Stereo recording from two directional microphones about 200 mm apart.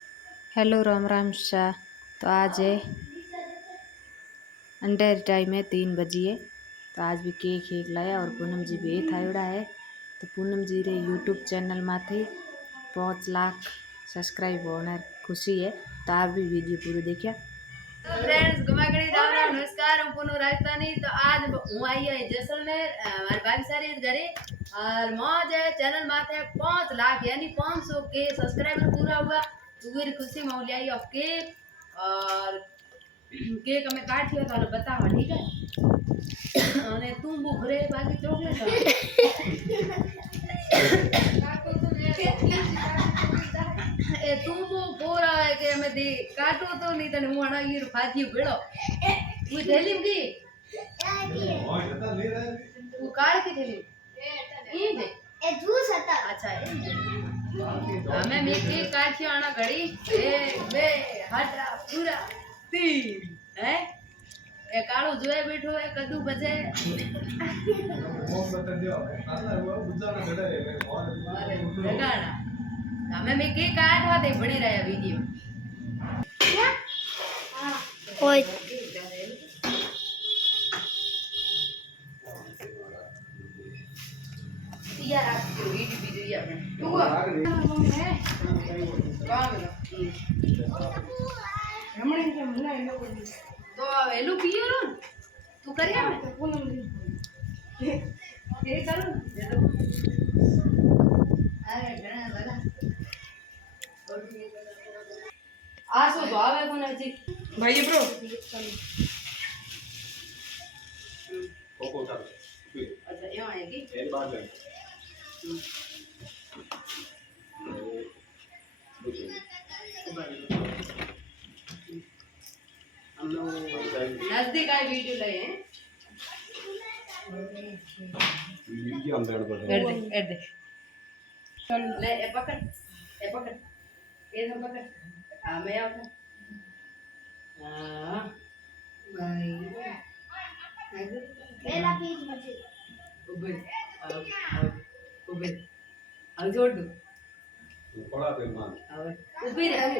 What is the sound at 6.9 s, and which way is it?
Speech, 25° left (ahead or behind).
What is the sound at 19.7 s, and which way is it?
Speech, centre (ahead or behind).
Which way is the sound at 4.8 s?
40° left (ahead or behind).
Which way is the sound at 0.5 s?
45° left (ahead or behind).